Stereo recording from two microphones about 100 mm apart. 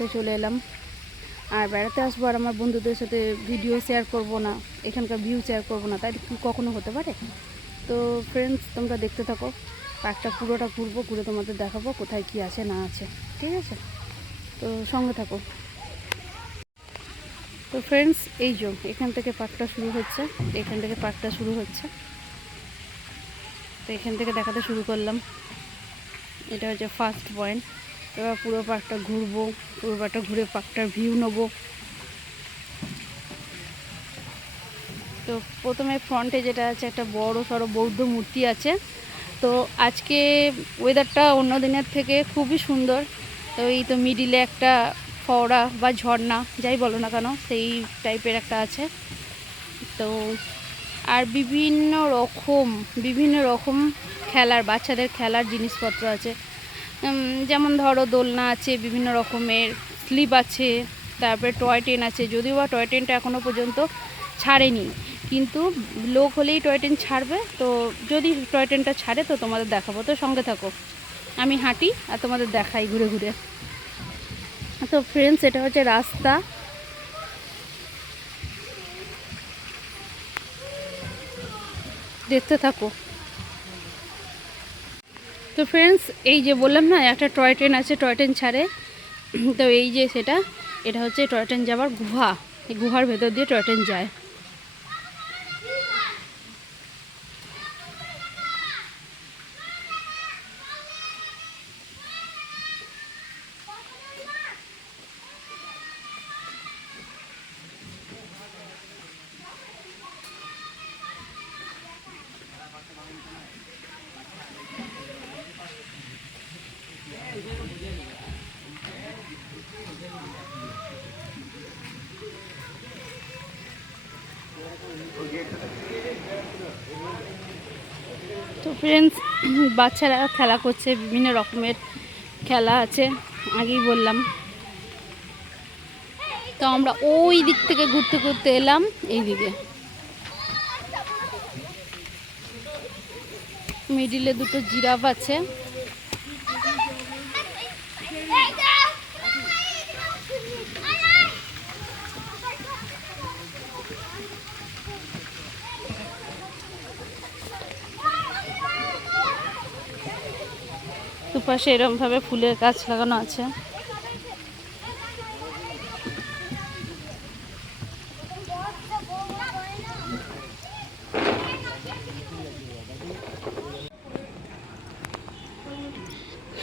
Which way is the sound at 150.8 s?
5° right (ahead or behind).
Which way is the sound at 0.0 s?
35° right (ahead or behind).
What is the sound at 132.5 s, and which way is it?
Speech, 5° right (ahead or behind).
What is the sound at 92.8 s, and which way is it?
Speech, 15° right (ahead or behind).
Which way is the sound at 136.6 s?
Centre (ahead or behind).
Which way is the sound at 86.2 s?
5° right (ahead or behind).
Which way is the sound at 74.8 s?
20° right (ahead or behind).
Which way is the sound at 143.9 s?
5° left (ahead or behind).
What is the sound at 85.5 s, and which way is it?
Speech, 15° right (ahead or behind).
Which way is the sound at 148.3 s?
Centre (ahead or behind).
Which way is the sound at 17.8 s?
15° right (ahead or behind).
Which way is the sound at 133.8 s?
10° right (ahead or behind).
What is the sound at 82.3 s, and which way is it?
Speech, 5° right (ahead or behind).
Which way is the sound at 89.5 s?
5° right (ahead or behind).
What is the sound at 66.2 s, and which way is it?
Speech, 15° right (ahead or behind).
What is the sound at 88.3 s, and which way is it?
Speech, 10° right (ahead or behind).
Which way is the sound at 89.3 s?
20° right (ahead or behind).